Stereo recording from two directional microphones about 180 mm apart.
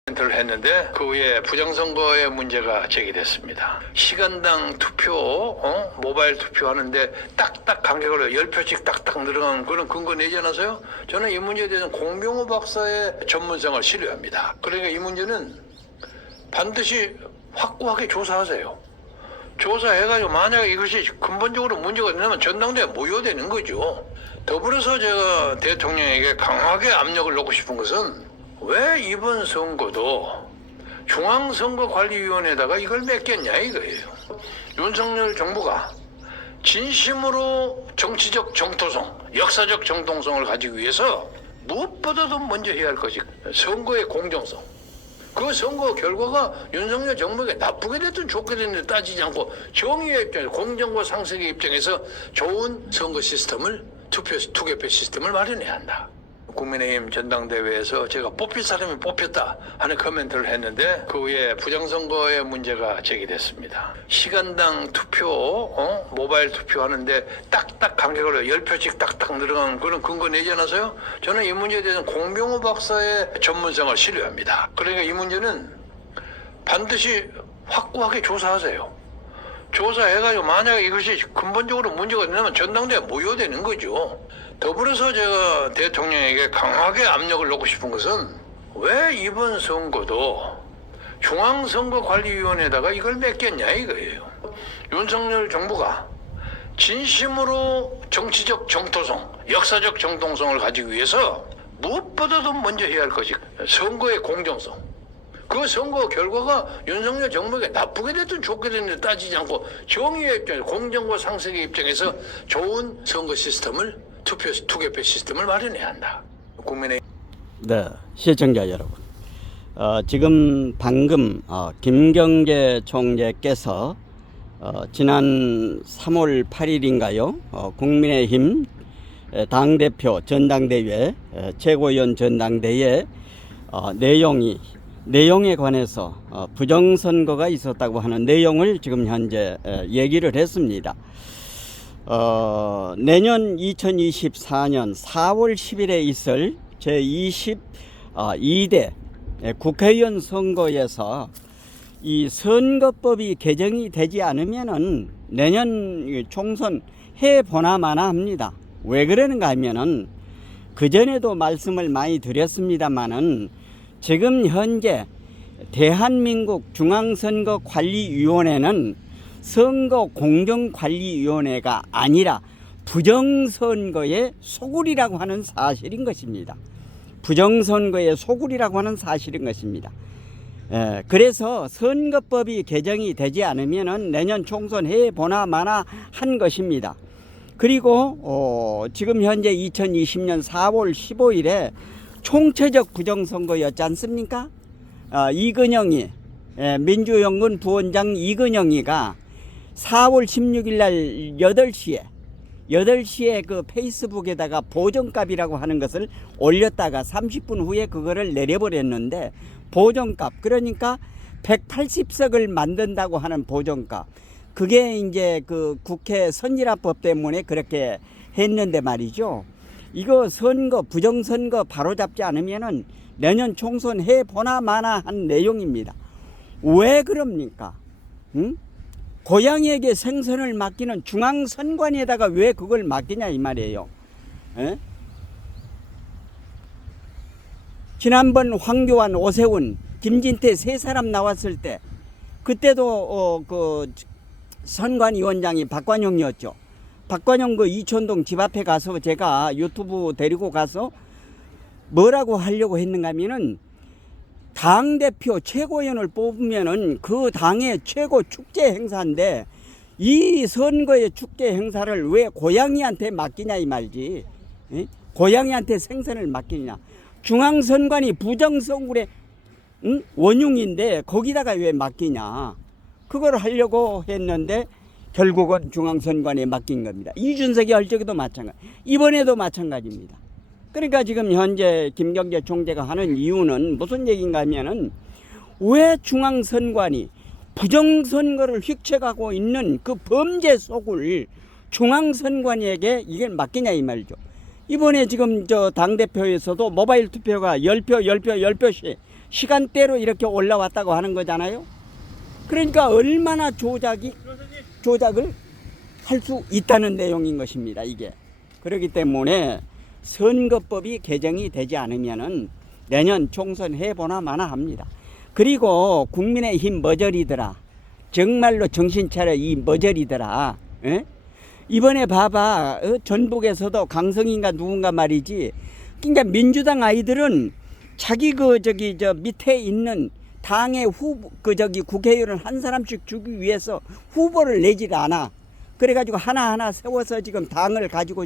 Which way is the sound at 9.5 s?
25° left (ahead or behind).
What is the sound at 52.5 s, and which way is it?
Speech, 45° left (ahead or behind).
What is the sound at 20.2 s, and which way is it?
A man's voice, 30° left (ahead or behind).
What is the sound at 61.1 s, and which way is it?
Speech, 45° left (ahead or behind).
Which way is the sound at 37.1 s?
45° left (ahead or behind).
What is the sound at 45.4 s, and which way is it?
Speech, 45° left (ahead or behind).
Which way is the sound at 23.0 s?
45° left (ahead or behind).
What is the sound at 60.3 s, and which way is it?
A man's voice, 25° left (ahead or behind).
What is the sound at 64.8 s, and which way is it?
Speech, 40° left (ahead or behind).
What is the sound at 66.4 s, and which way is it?
A man's voice, 25° left (ahead or behind).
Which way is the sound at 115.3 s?
30° left (ahead or behind).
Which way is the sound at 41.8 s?
45° left (ahead or behind).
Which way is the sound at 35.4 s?
45° left (ahead or behind).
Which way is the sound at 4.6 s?
45° left (ahead or behind).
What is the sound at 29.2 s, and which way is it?
Speech, 45° left (ahead or behind).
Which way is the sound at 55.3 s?
30° left (ahead or behind).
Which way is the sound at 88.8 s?
25° left (ahead or behind).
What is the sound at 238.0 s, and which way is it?
Speech, 10° left (ahead or behind).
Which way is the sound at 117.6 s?
10° left (ahead or behind).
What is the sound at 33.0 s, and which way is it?
A man's voice, 25° left (ahead or behind).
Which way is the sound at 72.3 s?
45° left (ahead or behind).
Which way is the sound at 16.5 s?
45° left (ahead or behind).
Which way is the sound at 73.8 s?
30° left (ahead or behind).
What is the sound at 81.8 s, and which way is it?
Speech, 30° left (ahead or behind).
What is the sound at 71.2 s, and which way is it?
Speech, 30° left (ahead or behind).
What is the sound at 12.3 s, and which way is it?
A man's voice, 45° left (ahead or behind).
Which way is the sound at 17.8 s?
45° left (ahead or behind).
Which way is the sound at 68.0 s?
25° left (ahead or behind).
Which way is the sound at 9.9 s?
45° left (ahead or behind).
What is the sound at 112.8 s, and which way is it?
A man's voice, 45° left (ahead or behind).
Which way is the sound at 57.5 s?
45° left (ahead or behind).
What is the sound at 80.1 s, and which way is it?
Speech, 25° left (ahead or behind).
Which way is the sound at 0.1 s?
45° left (ahead or behind).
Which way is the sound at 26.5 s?
45° left (ahead or behind).